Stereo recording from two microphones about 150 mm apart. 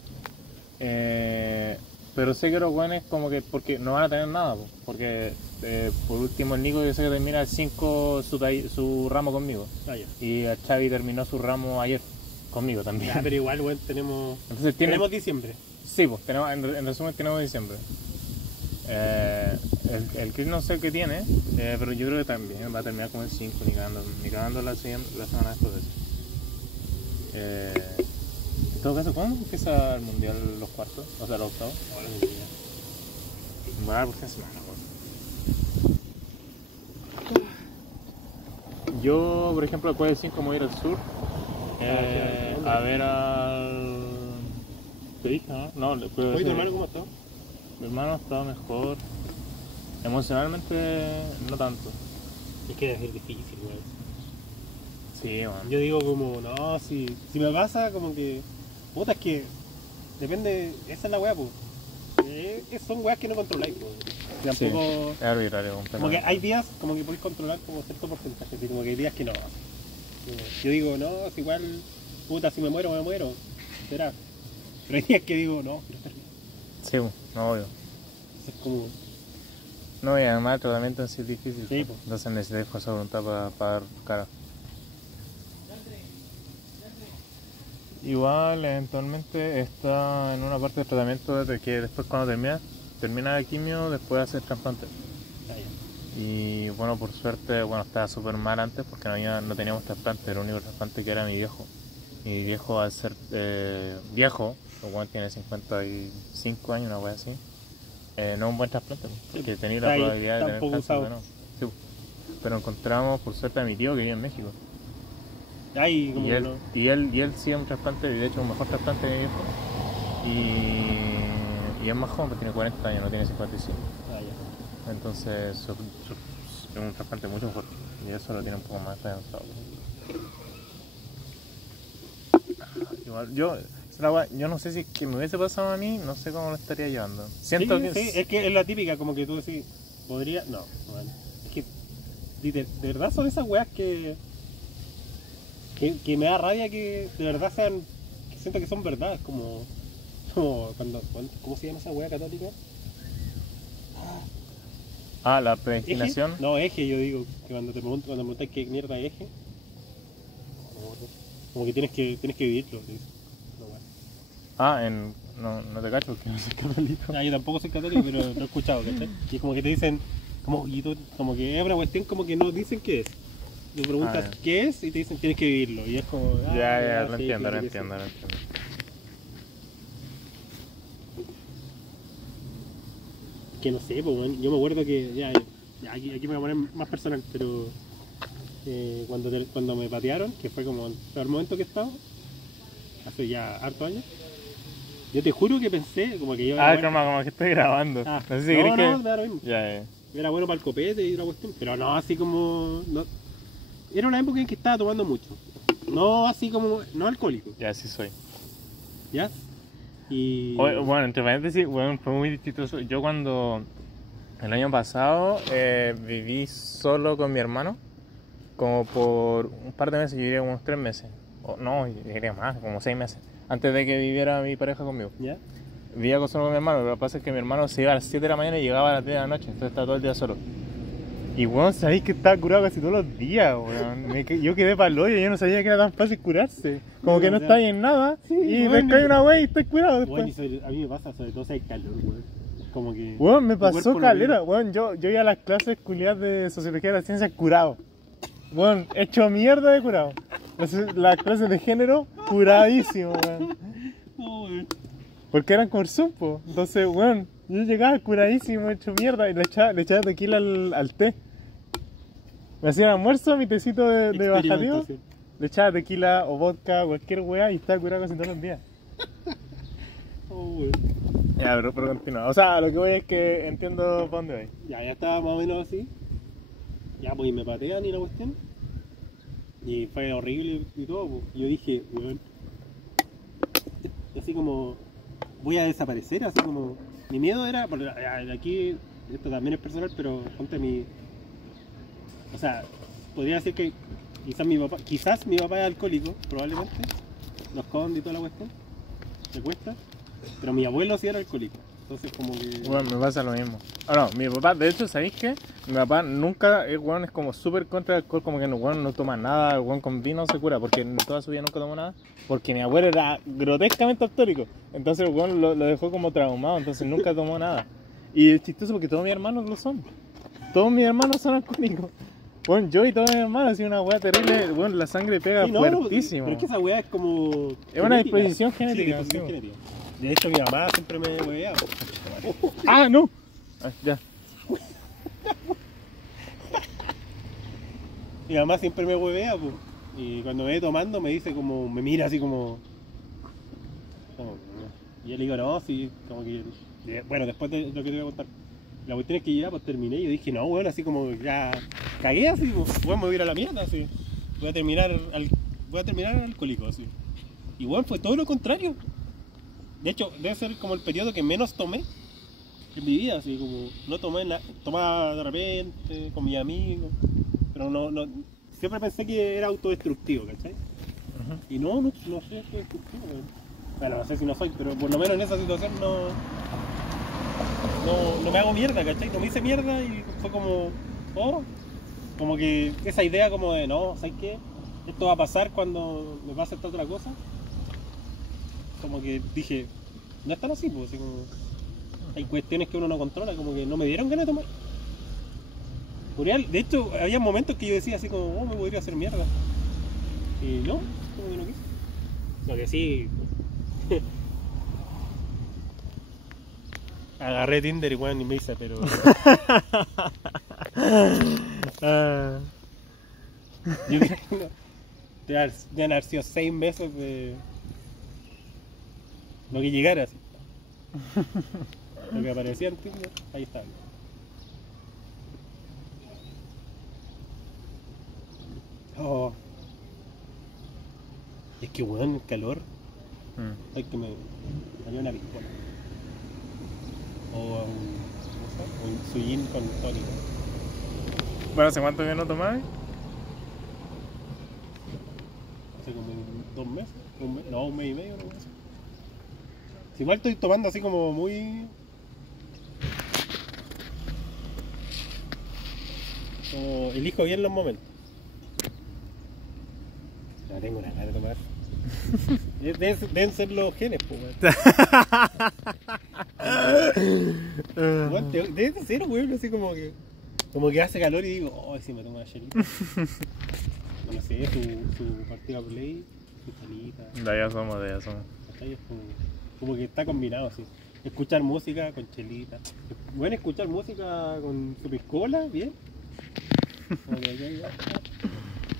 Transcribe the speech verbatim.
Eh, pero sé que los buenos como que porque no van a tener nada, po, porque eh, por último el Nico yo sé que termina el cinco su, su ramo conmigo. Ah, ya. Y el Xavi terminó su ramo ayer conmigo también. Ya, pero igual, bueno, tenemos, Entonces, ¿tiene, tenemos diciembre. Sí, pues tenemos, en, en resumen tenemos diciembre. Eh, el, el Chris no sé qué tiene, eh, pero yo creo que también va a terminar con el cinco, ni cagando, ni cagando la, la semana después de eso. Eh, en todo caso, ¿cuándo empieza el mundial los cuartos? O sea, los octavos. Ahora no sé. Va a la próxima semana, pues. Yo, por ejemplo, después del cinco me voy a ir al sur eh, a ver al... ¿Te dije, no? No, después de... Oye, ¿tu hermano cómo está? Mi hermano estaba mejor. Emocionalmente, no tanto. Es que es difícil, güey. Sí, man. Yo digo como, no, si, si me pasa como que... Puta, es que... Depende... Esa es la weá, pues. Eh, son weas que no controláis, pues. Tampoco... Sí, es arbitrario. Como que hay días como que podéis controlar como cierto porcentaje, así como que hay días que no. Yo digo, no, es igual... Puta, si me muero, me muero. Será. Pero hay días que digo, no, quiero estar bien. Sí, no, obvio. Es como... No, y además el tratamiento en sí es difícil. Sí, pues. Entonces necesitáis fuerza de voluntad para, para dar cara. Igual, eventualmente está en una parte del tratamiento de que después cuando termina, termina la quimio, después hace el trasplante. Y bueno, por suerte, bueno, estaba súper mal antes porque no, había, no teníamos trasplante, el único trasplante que era mi viejo. Mi viejo al ser eh, viejo, lo cual tiene cincuenta y cinco años, una wea así, eh, no es un buen trasplante, porque tenía la probabilidad de tener cáncer de nuevo. Sí, pero encontramos por suerte a mi tío que vive en México. Ay, y, él, no. y él y él sí es un trasplante, y de hecho un mejor trasplante de mi viejo. Y, y es más joven, porque tiene cuarenta años, no tiene cincuenta y cinco. Ah, ya. Entonces su, su, es un trasplante mucho mejor, y eso lo tiene un poco más avanzado. Igual, yo, yo no sé si que me hubiese pasado a mí, no sé cómo lo estaría llevando. Siento sí, que sí, es que es la típica, como que tú decís, podría, no, bueno, es que de, de verdad son esas weas que, que que me da rabia que de verdad sean, que siento que son verdad, como, como cuando, ¿cómo se llama esa wea católica? Ah, la predestinación. ¿Eje? No, eje, yo digo, que cuando te pregunto, cuando me preguntas qué mierda es eje, como que tienes que tienes que vivirlo, ¿sí? No, bueno. Ah, en no, no te cacho, que no soy católico. Ah, yo tampoco soy católico, pero lo he escuchado, ¿cachai? Y como que te dicen, como, y tú, como que es una cuestión como que no dicen qué es. Tú preguntas ah, qué es y te dicen tienes que vivirlo. Y es como, ah, ya, ya, lo sí, entiendo, lo entiendo, lo entiendo. Que no sé, pues, bueno, yo me acuerdo que, ya, ya aquí, aquí me voy a poner más personal, pero eh, cuando, te, cuando me patearon, que fue como el peor momento que estaba, hace ya hartos años, yo te juro que pensé, como que yo... Ah, bueno, como, como que estoy grabando. Ah, no sé si no, no, que... no, lo mismo. Ya, ya. Era bueno para el copete y una cuestión, pero no así como... No. Era una época en que estaba tomando mucho. No así como... No alcohólico. Ya, sí soy. ¿Ya? Y... O, bueno, entre paréntesis, bueno, fue muy distinto. Yo cuando... El año pasado eh, viví solo con mi hermano. Como por un par de meses, yo diría como unos tres meses. O, no, yo diría más, como seis meses. Antes de que viviera mi pareja conmigo. ¿Ya? Vivía solo con mi hermano, pero lo que pasa es que mi hermano se iba a las siete de la mañana y llegaba a las diez de la noche. Entonces estaba todo el día solo. Y bueno, sabéis que estaba curado casi todos los días, weón. Me, yo quedé para el hoyo, yo no sabía que era tan fácil curarse. Como que no está ahí en nada, sí, y bueno, me cae una wey y estoy curado después. Bueno, y sobre, a mí me pasa, sobre todo si hay calor, weón. Como que... Weón, me pasó calera, weón. Yo, yo iba a las clases culiadas de Sociología de la Ciencia curado. Weón, hecho mierda de curado. Las, las clases de género, curadísimo, weón. No, weón. Porque eran con Zoom, po. Entonces, weón, yo llegaba curadísimo, hecho mierda, y le echaba, le echaba tequila al, al té. Me hacía almuerzo, mi tecito de, de bajateo, le echaba tequila o vodka, cualquier weá, y estaba curado casi todos los días. Oh, ya, pero, pero continúa. O sea, lo que voy es que entiendo para dónde voy. Ya, ya estaba más o menos así. Ya, pues, y me patean y la cuestión. Y fue horrible y todo, pues. Yo dije, weón, así como, voy a desaparecer, así como, mi miedo era, porque aquí, esto también es personal, pero ponte mi, o sea, podría decir que quizás mi papá, quizás mi papá es alcohólico, probablemente, lo esconde y toda la cuestión, me cuesta, pero mi abuelo sí era alcohólico. Entonces como que... Bueno, me pasa lo mismo. Ah, no, mi papá, de hecho, ¿sabéis qué? Mi papá nunca, el weón es como súper contra el alcohol, como que el weón no toma nada, el weón con vino se cura, porque en toda su vida nunca tomó nada, porque mi abuelo era grotescamente alcohólico, entonces el weón lo, lo dejó como traumado, entonces nunca tomó nada. Y es chistoso porque todos mis hermanos lo son, todos mis hermanos son alcohólicos. Bueno, yo y todos mis hermanos, así una weá terrible, bueno, la sangre pega sí, no, fuertísimo. Pero es que esa weá es como... Es genética. Una disposición genética. Sí, disposición genética. De hecho, mi mamá siempre me hueveaba. ¡Ah, no! Ah, ya. Mi mamá siempre me huevea, pues. Y cuando me ve tomando me dice como, me mira así como... como y yo le digo, no, sí, como que... Bueno, después de lo que te voy a contar. La cuestión es que ya pues terminé y yo dije, no, weón, así como ya... Cagué así, pues, weón, me voy a ir a la mierda, así. Voy a terminar al... Voy a terminar alcohólico, así. Y weón, fue todo lo contrario. De hecho, debe ser como el periodo que menos tomé en mi vida, así como no tomé nada, tomaba de repente con mis amigos, pero no, no, siempre pensé que era autodestructivo, ¿cachai? Uh-huh. Y no, no, no sé qué es destructivo, bueno, no sé si no soy, pero por lo menos en esa situación no, no, no me hago mierda, ¿cachai? No me hice mierda y fue como, oh, como que esa idea como de, no, ¿sabes qué? Esto va a pasar cuando me pase esta otra cosa. Como que dije, no es tan así, pues, así como, hay cuestiones que uno no controla, como que no me dieron ganas de tomar. De hecho, había momentos que yo decía así como, oh, me podría hacer mierda. Y no, como que no quise. Lo que sí... Agarré Tinder y bueno, ni me hice, pero... yo creo que deben haber sido seis meses de... Lo que llegara así. Lo que aparecía en Tinder, ahí está. Oh. Es que weón, el calor. Mm. Hay que me salió una piscola. O un, un suyín con tónico. Bueno, ¿hace cuánto que no tomás? Hace como dos meses. Un mes, no, un mes y medio, no sé. Si igual estoy tomando así como muy... Como elijo bien los momentos. No tengo una gana de tomar. Deben, deben ser los genes, pues, weón. Debe ser, weón, así como que... Como que hace calor y digo, oh, si me tomo una chelita. No sé, su, su partida play, su chelita. De allá somos, de allá somos. Es como... Como que está combinado así. Escuchar música con chelita. Bueno, escuchar música con su piscola, bien. Okay, okay, okay.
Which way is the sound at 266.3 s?
40° left (ahead or behind).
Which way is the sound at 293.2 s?
40° left (ahead or behind).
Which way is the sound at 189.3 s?
35° left (ahead or behind).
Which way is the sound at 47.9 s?
40° left (ahead or behind).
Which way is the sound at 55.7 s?
45° left (ahead or behind).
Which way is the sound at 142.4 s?
30° left (ahead or behind).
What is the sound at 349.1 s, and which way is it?
Speech, 40° left (ahead or behind).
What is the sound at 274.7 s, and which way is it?
Speech, 40° left (ahead or behind).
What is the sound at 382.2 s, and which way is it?
Speech, 50° left (ahead or behind).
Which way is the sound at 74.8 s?
55° left (ahead or behind).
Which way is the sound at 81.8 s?
40° left (ahead or behind).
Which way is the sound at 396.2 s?
45° left (ahead or behind).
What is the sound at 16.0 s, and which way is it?
Speech, 35° left (ahead or behind).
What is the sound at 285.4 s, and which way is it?
Speech, 45° left (ahead or behind).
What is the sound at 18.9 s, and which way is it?
Speech, 30° left (ahead or behind).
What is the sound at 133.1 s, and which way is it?
Speech, 20° left (ahead or behind).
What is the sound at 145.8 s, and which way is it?
Speech, 40° left (ahead or behind).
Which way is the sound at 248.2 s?
35° left (ahead or behind).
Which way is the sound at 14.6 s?
35° left (ahead or behind).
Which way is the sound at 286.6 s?
40° left (ahead or behind).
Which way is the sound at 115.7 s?
40° left (ahead or behind).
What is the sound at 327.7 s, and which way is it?
Speech, 20° left (ahead or behind).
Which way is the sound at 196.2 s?
35° left (ahead or behind).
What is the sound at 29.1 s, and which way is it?
Speech, 45° left (ahead or behind).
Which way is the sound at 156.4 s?
45° left (ahead or behind).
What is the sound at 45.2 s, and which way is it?
Speech, 45° left (ahead or behind).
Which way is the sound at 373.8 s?
35° left (ahead or behind).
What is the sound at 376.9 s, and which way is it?
Vehicle, centre (ahead or behind).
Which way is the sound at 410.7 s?
40° left (ahead or behind).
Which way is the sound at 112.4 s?
25° left (ahead or behind).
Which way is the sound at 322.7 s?
25° left (ahead or behind).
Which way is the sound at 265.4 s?
25° left (ahead or behind).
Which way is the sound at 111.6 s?
30° left (ahead or behind).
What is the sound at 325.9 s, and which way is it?
Speech, 25° left (ahead or behind).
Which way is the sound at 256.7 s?
25° left (ahead or behind).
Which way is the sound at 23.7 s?
20° left (ahead or behind).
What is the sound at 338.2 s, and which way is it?
Speech, 45° left (ahead or behind).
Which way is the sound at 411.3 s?
50° left (ahead or behind).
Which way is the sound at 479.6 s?
65° left (ahead or behind).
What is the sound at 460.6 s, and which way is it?
Speech, 65° left (ahead or behind).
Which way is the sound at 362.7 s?
50° right (ahead or behind).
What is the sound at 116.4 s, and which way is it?
Speech, 25° left (ahead or behind).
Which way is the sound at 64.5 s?
40° left (ahead or behind).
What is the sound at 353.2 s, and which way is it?
Speech, 50° right (ahead or behind).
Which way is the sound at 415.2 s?
50° left (ahead or behind).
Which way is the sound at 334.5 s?
60° left (ahead or behind).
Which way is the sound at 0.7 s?
35° left (ahead or behind).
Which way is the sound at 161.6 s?
40° left (ahead or behind).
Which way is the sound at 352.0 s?
35° left (ahead or behind).